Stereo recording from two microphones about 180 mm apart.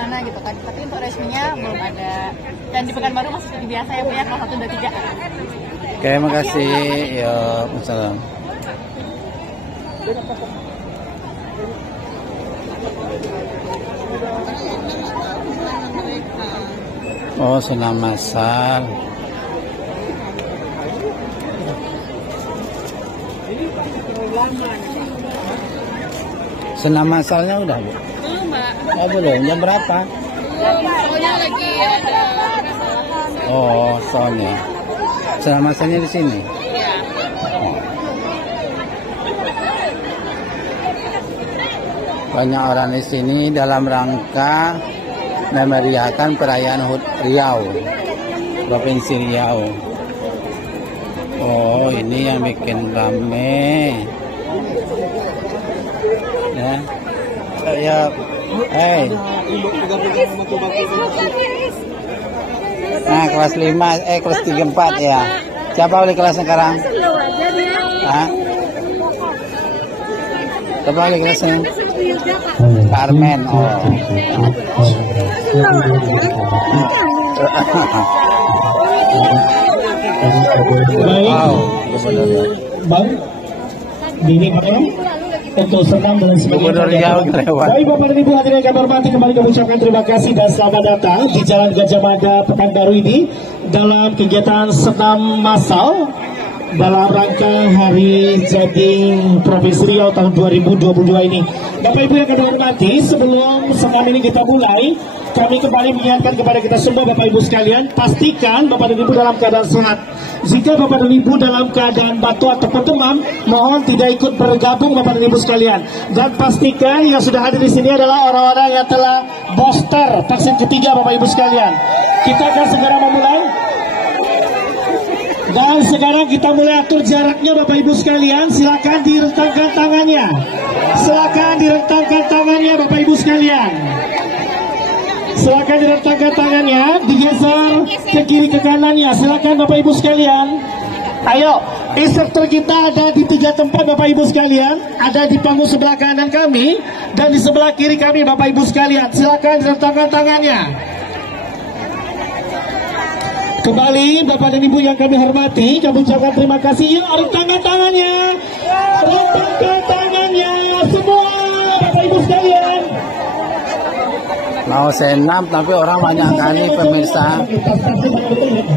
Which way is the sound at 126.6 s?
55° right (ahead or behind).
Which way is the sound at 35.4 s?
55° left (ahead or behind).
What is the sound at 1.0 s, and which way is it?
Mantra, 15° left (ahead or behind).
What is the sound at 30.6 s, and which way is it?
Speech, 65° left (ahead or behind).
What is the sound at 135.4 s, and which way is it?
A man's voice, 45° right (ahead or behind).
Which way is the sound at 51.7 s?
45° left (ahead or behind).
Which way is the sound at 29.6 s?
40° left (ahead or behind).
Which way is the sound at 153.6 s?
75° left (ahead or behind).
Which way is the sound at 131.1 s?
55° right (ahead or behind).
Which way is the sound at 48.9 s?
40° left (ahead or behind).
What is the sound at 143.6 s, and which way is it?
A man's voice, 40° left (ahead or behind).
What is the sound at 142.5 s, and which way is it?
Speech, 30° left (ahead or behind).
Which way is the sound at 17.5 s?
30° left (ahead or behind).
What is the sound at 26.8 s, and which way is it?
Speech, 30° left (ahead or behind).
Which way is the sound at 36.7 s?
70° left (ahead or behind).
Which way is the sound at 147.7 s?
80° left.